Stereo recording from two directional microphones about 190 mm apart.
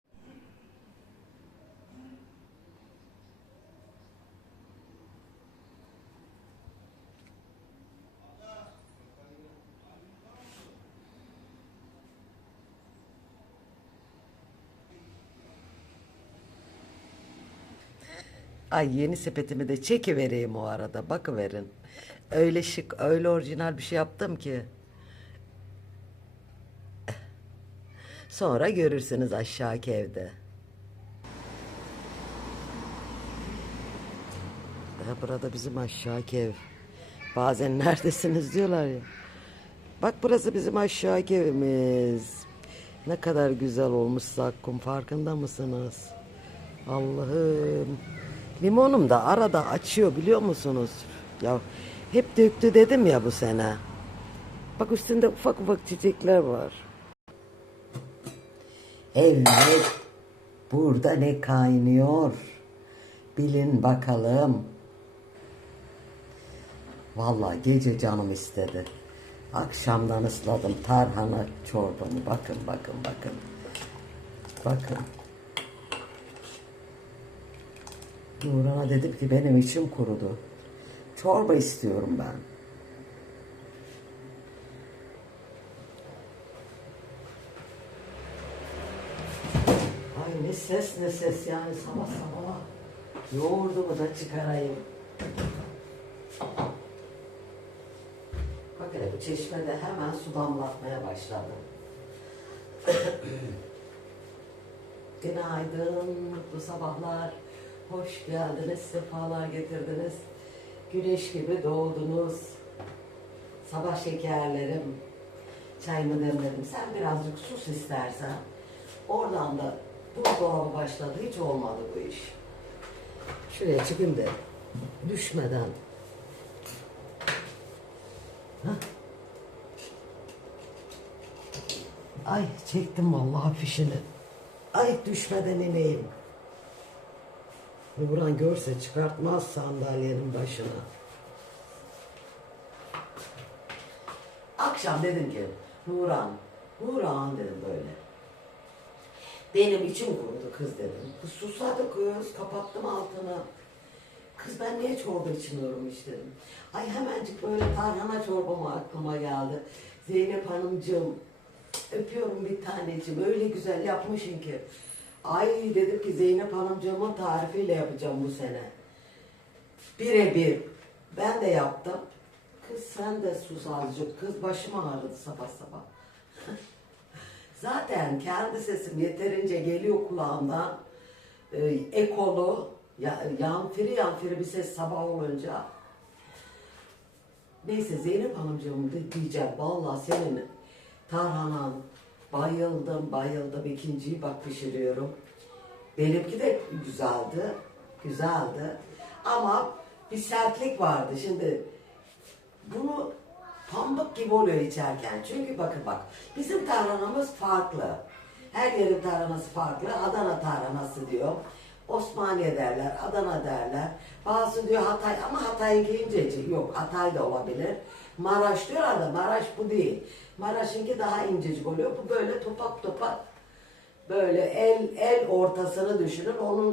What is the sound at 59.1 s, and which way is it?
Cutlery, 20° right (ahead or behind).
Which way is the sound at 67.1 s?
20° right (ahead or behind).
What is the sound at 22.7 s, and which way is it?
A man's voice, centre (ahead or behind).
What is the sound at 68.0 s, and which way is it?
Speech, 15° right (ahead or behind).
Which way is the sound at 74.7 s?
15° right (ahead or behind).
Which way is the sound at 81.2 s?
15° right (ahead or behind).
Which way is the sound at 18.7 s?
Centre (ahead or behind).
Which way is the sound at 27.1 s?
Centre (ahead or behind).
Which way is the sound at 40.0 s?
Centre (ahead or behind).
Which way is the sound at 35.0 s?
Centre (ahead or behind).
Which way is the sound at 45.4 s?
5° right (ahead or behind).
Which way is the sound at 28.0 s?
Centre (ahead or behind).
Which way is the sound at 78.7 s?
15° right (ahead or behind).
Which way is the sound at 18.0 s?
5° right (ahead or behind).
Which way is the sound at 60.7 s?
15° right (ahead or behind).